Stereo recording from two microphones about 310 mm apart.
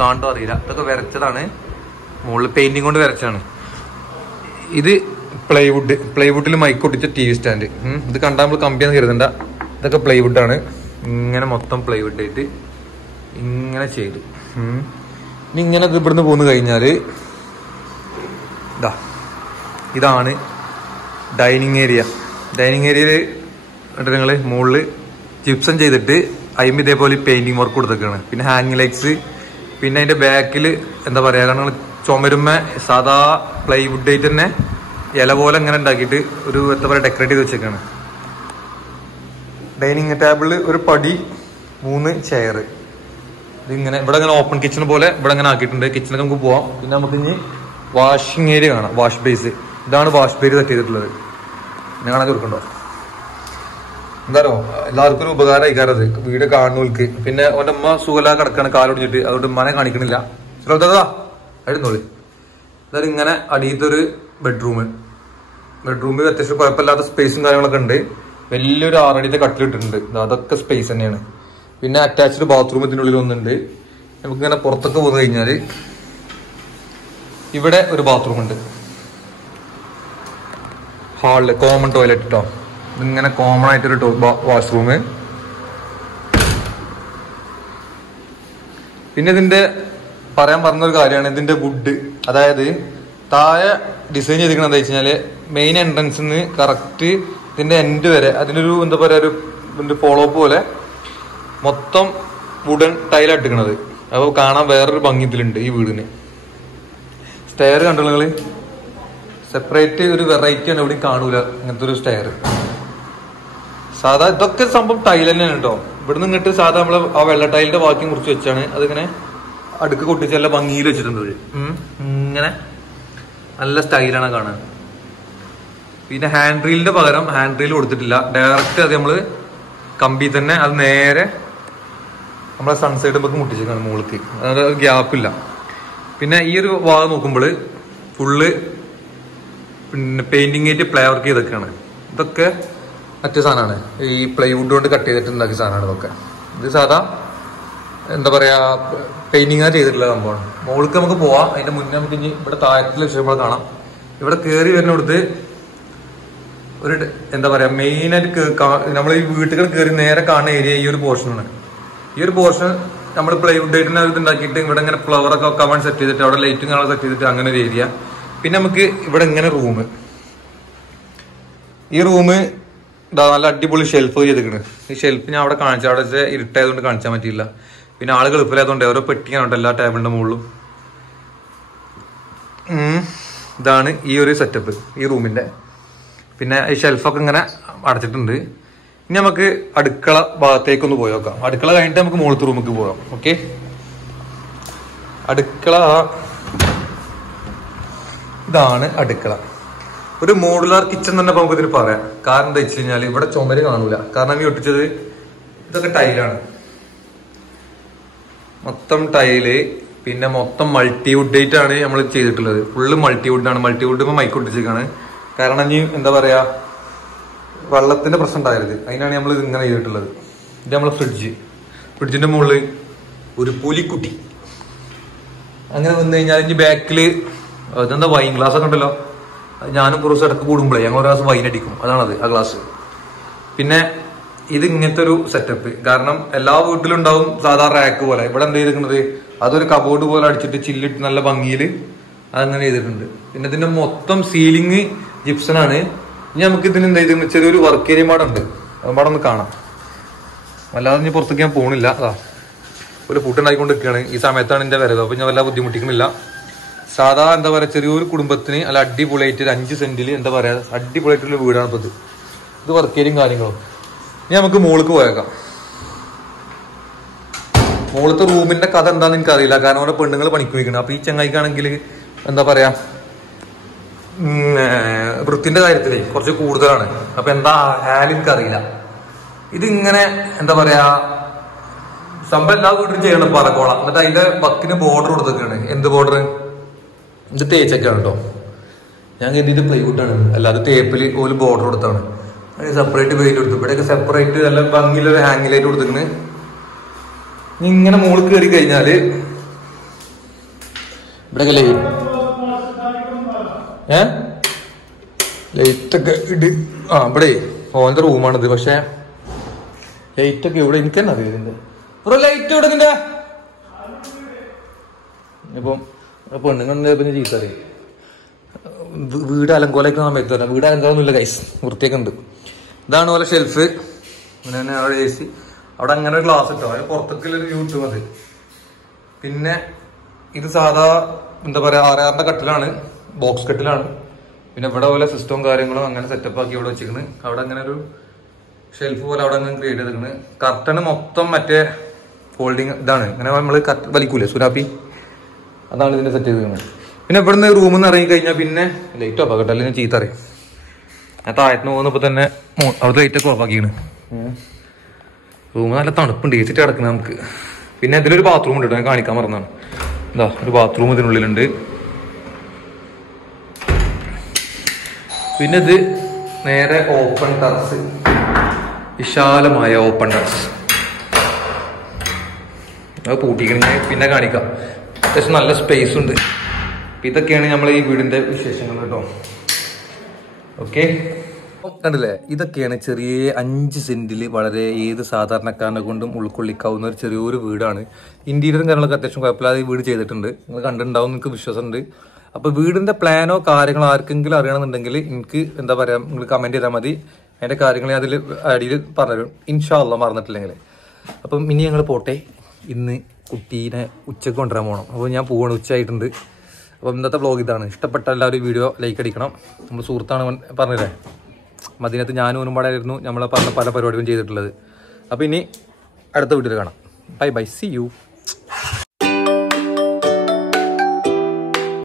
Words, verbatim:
കാണോ അറിയില്ല. ഇതൊക്കെ വരച്ചതാണ്, മുകളിൽ പെയിന്റിങ് കൊണ്ട് വരച്ചാണ്. ഇത് plywood, പ്ലൈവുഡിൽ mic ഒട്ടിച്ച T V stand. ഇത് കണ്ടാൽ നമ്മൾ കമ്പിയാന്ന് കരുതണ്ട, ഇതൊക്കെ പ്ലൈവുഡാണ്. ഇങ്ങനെ മൊത്തം പ്ലൈവുഡ് ആയിട്ട് ഇങ്ങനെ ചെയ്തു. ഇനി ഇങ്ങനെ ഇവിടുന്ന് പോന്നു കഴിഞ്ഞാൽ ഇതാ ഇതാണ് ഡൈനിങ് ഏരിയ. ഡൈനിങ് ഏരിയയിൽ കണ്ടിട്ട് നിങ്ങൾ മുകളിൽ ജിപ്സം ചെയ്തിട്ട് അതിന് ഇതേപോലെ പെയിന്റിങ് വർക്ക് കൊടുത്തേക്കാണ്. പിന്നെ ഹാങ്ങിങ് ലൈറ്റ്സ്, പിന്നെ അതിന്റെ ബാക്കിൽ എന്താ പറയാ, കാരണം ചുമരുമ്മ സാധാ പ്ലൈവുഡ് ആയിട്ട് തന്നെ ഇല പോലെ ഇങ്ങനെ ഉണ്ടാക്കിയിട്ട് ഒരു എന്താ പറയുക ഡെക്കറേറ്റ് ചെയ്ത് വെച്ചേക്കാണ്. ഡൈനിങ് ടേബിളിൽ ഒരു പടി, മൂന്ന് ചെയർ. ഇതിങ്ങനെ ഇവിടെ ഇങ്ങനെ ഓപ്പൺ കിച്ചൺ പോലെ ഇവിടെ ഇങ്ങനെ ആക്കിയിട്ടുണ്ട്. കിച്ചണിൽ നമുക്ക് പോവാം. പിന്നെ നമുക്ക് ഇനി വാഷിംഗ് ഏരിയ കാണാം, വാഷ് ബേസ്. ഇതാണ് വാഷ് ബേസ് സെറ്റ് ചെയ്തിട്ടുള്ളത്. പിന്നെ കാണാൻ തീർക്കണ്ടോ എന്താണോ, എല്ലാവർക്കും ഒരു ഉപകാരമായി കാരത് വീട് കാണുന്നവർക്ക്. പിന്നെ അവന്റെ അമ്മ സുഖലാ കിടക്കാണ് കാലൊടിഞ്ഞിട്ട്, അതുകൊണ്ട് ഉമ്മനെ കാണിക്കണില്ല. ശ്രദ്ധാ ആയിരുന്നോളി. അതായത് ഇങ്ങനെ അടിയത്തൊരു ബെഡ്റൂം. ബെഡ്റൂമിൽ അത്യാവശ്യം കുഴപ്പമില്ലാത്ത സ്പേസും കാര്യങ്ങളൊക്കെ ഉണ്ട്. വലിയൊരു ആറടിയത്തെ കട്ടിലിട്ടിട്ടുണ്ട്, അതൊക്കെ സ്പേസ് തന്നെയാണ്. പിന്നെ അറ്റാച്ച്ഡ് ബാത്റൂം ഇതിനുള്ളിൽ ഒന്നുണ്ട്. നമുക്കിങ്ങനെ പുറത്തൊക്കെ പോന്നു കഴിഞ്ഞാൽ ഇവിടെ ഒരു ബാത്റൂം ഉണ്ട്, ഹാളില് കോമൺ ടോയ്ലറ്റ് കേട്ടോ. ഇതിങ്ങനെ കോമൺ ആയിട്ടൊരു വാഷ്റൂം. പിന്നെ ഇതിന്റെ പറയാൻ പറഞ്ഞൊരു കാര്യമാണ് ഇതിന്റെ വുഡ്. അതായത് താഴെ ഡിസൈൻ ചെയ്തിരിക്കുന്നത് എന്താ വെച്ച് കഴിഞ്ഞാല് മെയിൻ എൻട്രൻസിൽ നിന്ന് കറക്റ്റ് ഇതിന്റെ എൻഡ് വരെ അതിനൊരു എന്താ പറയാ ഒരു ഫോളോ അപ്പ് പോലെ മൊത്തം വുഡൻ ടൈലാട്ടിക്കണത്. അപ്പോൾ കാണാൻ വേറൊരു ഭംഗി ഇതിലുണ്ട് ഈ വീടിന്. സ്റ്റെയർ കണ്ടോ നിങ്ങള്, സെപ്പറേറ്റ് ഒരു വെറൈറ്റി ആണ്, എവിടെയും കാണൂല ഇങ്ങനത്തെ ഒരു സ്റ്റെയർ. സാധാ ഇതൊക്കെ സംഭവം ടൈൽ തന്നെയാണ് കേട്ടോ. ഇവിടുന്ന് ഇങ്ങോട്ട് സാധാ നമ്മള് ആ വെള്ള ടൈലിന്റെ ബാക്കി മുറിച്ച് വെച്ചാണ് അതിങ്ങനെ അടുക്ക് കൊട്ടിച്ച് നല്ല ഭംഗിയിൽ വെച്ചിട്ടുണ്ട്. ഇങ്ങനെ നല്ല സ്റ്റൈലാണ് കാണാൻ. പിന്നെ ഹാൻഡ് റീലിന്റെ പകരം ഹാൻഡ് റീൽ കൊടുത്തിട്ടില്ല, ഡയറക്റ്റ് അത് നമ്മള് കമ്പി തന്നെ അത് നേരെ നമ്മളെ സൺസൈഡ് നമുക്ക് മുട്ടിച്ചേക്കാണ് മുകൾക്ക്, അതായത് ഗ്യാപ്പില്ല. പിന്നെ ഈ ഒരു ഭാഗം നോക്കുമ്പോൾ ഫുള്ള് പിന്നെ പെയിന്റിങ് ആയിട്ട് പ്ലേ വർക്ക് ചെയ്തൊക്കെയാണ്. ഇതൊക്കെ മറ്റേ സാധനമാണ്, ഈ പ്ലൈവുഡ് കൊണ്ട് കട്ട് ചെയ്തിട്ട് ഉണ്ടാക്കിയ സാധനമാണ് ഇതൊക്കെ. ഇത് സാധാ എന്താ പറയാ പെയിന്റിങ് ചെയ്തിട്ടുള്ള സംഭവമാണ്. മുകൾക്ക് നമുക്ക് പോവാം. അതിന്റെ മുന്നേ നമുക്ക് ഇനി ഇവിടെ താഴത്തിൽ വിഷയങ്ങൾ കാണാം. ഇവിടെ കയറി വരുന്നിടത്ത് ഒരു എന്താ പറയാ മെയിനായിട്ട് നമ്മൾ ഈ വീട്ടുകൾ കയറി നേരെ കാണുന്ന ഏരിയ ഈ ഒരു പോർഷനാണ്. ഈ ഒരു പോർഷൻ നമ്മൾ പ്ലൈവുഡ് ആയിട്ട് ഇത് ഉണ്ടാക്കിയിട്ട് ഇവിടെ ഇങ്ങനെ ഫ്ലവർ ഒക്കെ കവൺ സെറ്റ് ചെയ്തിട്ട് അവിടെ ലൈറ്റും കാണാൻ സെറ്റ് ചെയ്തിട്ട് അങ്ങനെ ഒരു ഏരിയ. പിന്നെ നമുക്ക് ഇവിടെ ഇങ്ങനെ റൂം, ഈ റൂം ഇതാ നല്ല അടിപൊളി ഷെൽഫ് ചെയ്തിരിക്കണ്. ഈ ഷെൽഫ് ഞാൻ അവിടെ കാണിച്ചു, അവിടെ വെച്ചാൽ ഇരുട്ടായതുകൊണ്ട് കാണിച്ചാൽ പറ്റിയില്ല. പിന്നെ ആളുകൾ ഗൾഫിലായതുകൊണ്ട് ഓരോ പെട്ടിക്കാനുണ്ട് എല്ലാ ടേബിളിന്റെ മുകളിലും. ഇതാണ് ഈ ഒരു സെറ്റപ്പ് ഈ റൂമിന്റെ. പിന്നെ ഈ ഷെൽഫൊക്കെ ഇങ്ങനെ അടച്ചിട്ടുണ്ട്. ഇനി നമുക്ക് അടുക്കള ഭാഗത്തേക്കൊന്ന് പോയി നോക്കാം. അടുക്കള കഴിഞ്ഞിട്ട് നമുക്ക് മുകളിലത്തെ റൂമിലേക്ക് പോകാം. ഓക്കെ, അടുക്കള ഇതാണ് അടുക്കള. ഒരു മോഡുലാർ കിച്ചൺ തന്നെ നമുക്ക് ഇതിന് പറയാം. കാരണം എന്താ വെച്ച് കഴിഞ്ഞാൽ ഇവിടെ ചുമര് കാണൂല, കാരണം ഈ ഒട്ടിച്ചത് ഇതൊക്കെ ടൈലാണ്, മൊത്തം ടൈല്. പിന്നെ മൊത്തം മൾട്ടിവുഡ് ആയിട്ടാണ് നമ്മൾ ചെയ്തിട്ടുള്ളത്. ഫുള്ള് മൾട്ടിവുഡ് ആണ്. മൾട്ടിവുഡ് ഇപ്പൊ മൈക്ക് ഒട്ടിച്ചേക്കാണ്. കാരണം ഇനി എന്താ പറയാ വെള്ളത്തിന്റെ പ്രശ്നം ഉണ്ടായത്, അതിനാണ് നമ്മൾ ഇത് ഇങ്ങനെ ചെയ്തിട്ടുള്ളത്. ഇത് നമ്മളെ ഫ്രിഡ്ജ്. ഫ്രിഡ്ജിന്റെ മുകളിൽ ഒരു പുലിക്കുട്ടി അങ്ങനെ വന്നു കഴിഞ്ഞാൽ ഇനി ബാക്കില് അതെന്താ വൈൻ ഗ്ലാസ് ഒക്കെ ഉണ്ടല്ലോ. ഞാനും കുറച്ച് ഇടക്ക് കൂടുമ്പോഴേ ഞങ്ങൾ ഒരു ഗ്ലാസ് വൈൻ അടിക്കും. അതാണത് ആ ഗ്ലാസ്. പിന്നെ ഇത് ഇങ്ങനത്തെ ഒരു സെറ്റപ്പ്. കാരണം എല്ലാ വീട്ടിലും ഉണ്ടാവും സാധാരണ റാക്ക് പോലെ. ഇവിടെ എന്താ ചെയ്തിരിക്കുന്നത്, അതൊരു കബോർഡ് പോലെ അടിച്ചിട്ട് ചില്ലിട്ട് നല്ല ഭംഗിയിൽ അതങ്ങനെ ചെയ്തിട്ടുണ്ട്. പിന്നെ ഇതിന്റെ മൊത്തം സീലിംഗ് ജിപ്സനാണ്. ഇനി നമുക്ക് ഇതിന് എന്താ ചെയ്തിട്ടുണ്ട്, ചെറിയൊരു വർക്ക് ഏരിയ പാടുണ്ട്. അവിടെ ഒന്ന് കാണാം. വല്ലാതെ ഇനി പുറത്തേക്ക് ഞാൻ പോണില്ല. അതാ ഒരു ഫുഡ് ഉണ്ടായിക്കൊണ്ടിരിക്കുകയാണ്. ഈ സമയത്താണ് എന്റെ വരവ്. അപ്പൊ ഞാൻ വല്ല ബുദ്ധിമുട്ടിക്കുന്നില്ല. സാധാ എന്താ പറയാ ചെറിയൊരു കുടുംബത്തിന് അല്ല അടിപൊളിയായിട്ട് ഒരു അഞ്ച് സെന്റിൽ എന്താ പറയാ അടിപൊളിയായിട്ടുള്ള വീടാണ് ഇപ്പൊ ഇത്. ഇത് വർക്ക് ഏരിയയും കാര്യങ്ങളും. ഇനി നമുക്ക് മോൾക്ക് പോയേക്കാം. മോളത്തെ റൂമിന്റെ കഥ എന്താന്ന് എനിക്ക് അറിയില്ല. കാരണം അവിടെ പെണ്ണുങ്ങൾ പണിക്ക് വയ്ക്കണം. അപ്പൊ ഈ ചങ്ങായിക്കാണെങ്കിൽ എന്താ പറയാ വൃത്തിന്റെ കാര്യത്തിലേ കുറച്ച് കൂടുതലാണ്. അപ്പൊ എന്താ ഹാൽ എനിക്കറിയില്ല. ഇതിങ്ങനെ എന്താ പറയാ സംഭവം എല്ലാ വീട്ടിലും ചെയ്യണം പറക്കോള. എന്നിട്ട് അതിന്റെ ബക്കിന് ബോർഡർ കൊടുത്തേക്കാണ്. എന്ത് ബോർഡർ? ഇത് തേച്ചൊക്കെയാണ് കേട്ടോ. ഞാൻ കരുതിയിട്ട് പ്ലൈവുഡാണ്. അല്ലാതെ തേപ്പില് ഒരു ബോർഡർ കൊടുത്താണ്. അതിന് സെപ്പറേറ്റ് വെയിൽ കൊടുത്തു. ഇവിടെയൊക്കെ സെപ്പറേറ്റ് നല്ല ഭംഗിയിലൊരു ഹാങ്ങിലായിട്ട് കൊടുത്തിട്ട് ഇങ്ങനെ മുകളിൽ കയറി കഴിഞ്ഞാല് ഇവിടെയൊക്കെ ലൈറ്റ് ഏ ലൈറ്റൊക്കെ ഇടി. ആ ഇവിടെ ഓന്റെ റൂമാണിത്. പക്ഷെ ലൈറ്റൊക്കെ ഇവിടെ എനിക്ക് തന്നെ അറിയാം. ഇതിന്റെ ഒരു ലൈറ്റ് ഇവിടെ നിന്റെ ഇപ്പം പെണ്ണുങ്ങൾ പിന്നെ ചീത്ത അറിയാം. വീട് അലങ്കോലൊക്കെ സമയത്ത് തന്നെ വീട് അലങ്കോലൊന്നുമില്ല ഗൈസ്, വൃത്തിയൊക്കെ ഉണ്ട്. ഇതാണ് പോലെ ഷെൽഫ്. പിന്നെ അവിടെ എ സി. അവിടെ അങ്ങനെ ഒരു ഗ്ലാസ് ഇട്ടോ. അതിന് പുറത്തേക്കുള്ളൊരു വ്യൂ കിട്ടും അത്. പിന്നെ ഇത് സാധാ എന്താ പറയാ ആറാറിന്റെ കട്ടിലാണ്, ബോക്സ് കട്ടിലാണ്. പിന്നെ ഇവിടെ പോലെ സിസ്റ്റവും കാര്യങ്ങളും അങ്ങനെ സെറ്റപ്പ് ആക്കി ഇവിടെ വെച്ചിരിക്കുന്നത്. അവിടെ അങ്ങനെ ഒരു ഷെൽഫ് പോലെ അവിടെ അങ്ങനെ ക്രിയേറ്റ് ചെയ്തിരിക്കുന്നത്. കർട്ടന് മൊത്തം മറ്റേ ഫോൾഡിങ് ഇതാണ്. ഇങ്ങനെ നമ്മൾ വലിക്കൂലേ സുരാപ്പി, അതാണ് ഇതിന്റെ സെറ്റ് ചെയ്തിരിക്കുന്നത്. പിന്നെ ഇവിടുന്ന് റൂമിൽ നിന്ന് ഇറങ്ങി കഴിഞ്ഞാൽ പിന്നെ ലൈറ്റ് ഓഫ് ആക്കട്ടെ, അല്ലെങ്കിൽ ചീത്ത അറിയും. ഞാൻ താഴത്തുനിന്ന് പോകുന്നപ്പോൾ തന്നെ അവിടുത്തെ ലൈറ്റൊക്കെ ഓഫ് ആക്കിയാണ്. റൂം നല്ല തണുപ്പുണ്ട്, എ സിറ്റ് കിടക്കുന്നത് നമുക്ക്. പിന്നെ ഇതിലൊരു ബാത്റൂം ഉണ്ട്, ഞാൻ കാണിക്കാൻ മറന്നാണ്. എന്താ ഒരു ബാത്റൂം ഇതിനുള്ളിലുണ്ട്. പിന്നെ ഇത് നേരെ ഓപ്പൺ ടെറസ്, വിശാലമായ ഓപ്പൺ ടെറസ്. അത് പൂട്ടിക്കണ ഞാൻ പിന്നെ കാണിക്കാം. അത്യാവശ്യം നല്ല സ്പേസ് ഉണ്ട്. ഇതൊക്കെയാണ് നമ്മൾ ഈ വീടിന്റെ വിശേഷങ്ങൾ കേട്ടോ. ഓക്കെ, കണ്ടില്ലേ, ഇതൊക്കെയാണ് ചെറിയ അഞ്ച് സെന്റിൽ വളരെ ഏത് സാധാരണക്കാരനെ കൊണ്ടും ഉൾക്കൊള്ളിക്കാവുന്ന ഒരു ചെറിയൊരു വീടാണ്. ഇന്റീരിയറും കാര്യങ്ങളൊക്കെ അത്യാവശ്യം കുഴപ്പമില്ലാതെ ഈ വീട് ചെയ്തിട്ടുണ്ട്. നിങ്ങൾ കണ്ടിട്ടുണ്ടാവും, എനിക്ക് വിശ്വാസമുണ്ട്. അപ്പൊ വീടിന്റെ പ്ലാനോ കാര്യങ്ങളോ ആർക്കെങ്കിലും അറിയണമെന്നുണ്ടെങ്കിൽ എനിക്ക് എന്താ പറയാ നിങ്ങൾ കമന്റ് ചെയ്താൽ മതി. അതിന്റെ കാര്യങ്ങൾ അതിൽ അടിയിൽ പറഞ്ഞുതരും ഇൻഷാ അല്ലാഹ്, മറന്നിട്ടില്ലെങ്കിൽ. അപ്പം ഇനി ഞങ്ങൾ പോട്ടെ. ഇന്ന് കുട്ടീനെ ഉച്ചക്ക് കൊണ്ടുവരാൻ പോകണം. അപ്പോൾ ഞാൻ പോവാണ്, ഉച്ചയായിട്ടുണ്ട്. അപ്പം ഇന്നത്തെ വ്ളോഗ് ഇതാണ്. ഇഷ്ടപ്പെട്ട എല്ലാവരും വീഡിയോ ലൈക്ക് അടിക്കണം. നമ്മൾ സുഹൃത്താണ് പറഞ്ഞില്ലേ, മദീനത്ത് ഞാനും ഒരുപാടായിരുന്നു നമ്മൾ പറഞ്ഞ പല പരിപാടികളും ചെയ്തിട്ടുള്ളത്. അപ്പോൾ ഇനി അടുത്ത വീഡിയോയിൽ കാണാം. Bye bye, C U.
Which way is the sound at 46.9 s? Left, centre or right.
Centre.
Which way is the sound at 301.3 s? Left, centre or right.
Centre.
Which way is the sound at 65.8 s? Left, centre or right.
Centre.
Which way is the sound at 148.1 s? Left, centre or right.
Centre.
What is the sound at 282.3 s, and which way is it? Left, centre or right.
A man's voice, centre.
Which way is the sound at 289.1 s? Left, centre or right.
Centre.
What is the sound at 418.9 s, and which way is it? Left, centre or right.
Music, centre.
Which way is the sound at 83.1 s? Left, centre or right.
Centre.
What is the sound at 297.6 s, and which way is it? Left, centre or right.
A man's voice, centre.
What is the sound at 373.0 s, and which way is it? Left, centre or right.
A man's voice, centre.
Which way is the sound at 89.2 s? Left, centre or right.
Centre.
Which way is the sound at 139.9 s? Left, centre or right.
Centre.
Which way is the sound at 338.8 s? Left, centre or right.
Centre.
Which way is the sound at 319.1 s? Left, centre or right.
Centre.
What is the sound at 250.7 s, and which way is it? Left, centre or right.
A man's voice, centre.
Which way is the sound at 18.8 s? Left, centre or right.
Centre.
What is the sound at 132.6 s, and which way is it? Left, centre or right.
A man's voice, centre.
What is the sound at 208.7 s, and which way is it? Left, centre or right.
A man's voice, centre.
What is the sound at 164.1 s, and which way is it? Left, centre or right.
A man's voice, centre.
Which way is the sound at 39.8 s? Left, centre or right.
Centre.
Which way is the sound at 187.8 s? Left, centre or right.
Centre.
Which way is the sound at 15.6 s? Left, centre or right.
Centre.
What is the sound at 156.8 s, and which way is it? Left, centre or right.
A man's voice, centre.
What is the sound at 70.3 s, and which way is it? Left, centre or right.
A man's voice, centre.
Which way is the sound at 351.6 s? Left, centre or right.
Centre.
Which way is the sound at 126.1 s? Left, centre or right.
Centre.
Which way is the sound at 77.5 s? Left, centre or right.
Centre.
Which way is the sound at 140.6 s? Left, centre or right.
Centre.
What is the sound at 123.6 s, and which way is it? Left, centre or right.
A man's voice, centre.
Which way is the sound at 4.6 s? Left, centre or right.
Centre.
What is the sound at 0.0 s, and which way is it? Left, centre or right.
A man's voice, centre.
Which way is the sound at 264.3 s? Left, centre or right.
Centre.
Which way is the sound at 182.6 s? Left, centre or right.
Centre.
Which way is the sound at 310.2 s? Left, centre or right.
Left.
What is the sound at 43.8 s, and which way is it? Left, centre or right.
A man's voice, centre.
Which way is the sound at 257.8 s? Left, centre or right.
Centre.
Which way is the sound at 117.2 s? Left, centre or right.
Centre.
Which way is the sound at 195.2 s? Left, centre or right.
Centre.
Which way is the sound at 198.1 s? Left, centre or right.
Centre.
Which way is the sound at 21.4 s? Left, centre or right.
Centre.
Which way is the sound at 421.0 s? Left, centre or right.
Centre.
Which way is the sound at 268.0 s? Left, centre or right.
Centre.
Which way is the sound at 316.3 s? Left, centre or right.
Left.